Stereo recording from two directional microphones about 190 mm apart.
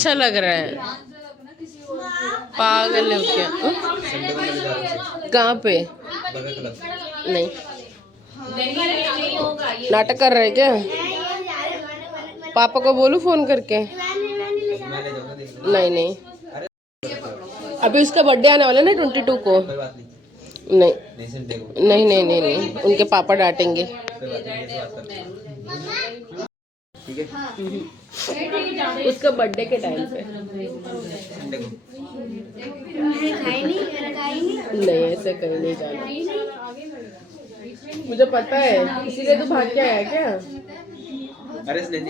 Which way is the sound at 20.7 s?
20° right (ahead or behind).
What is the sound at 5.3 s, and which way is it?
A woman's voice, 20° right (ahead or behind).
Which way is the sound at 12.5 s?
20° right (ahead or behind).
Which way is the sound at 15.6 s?
15° right (ahead or behind).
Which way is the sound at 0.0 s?
5° right (ahead or behind).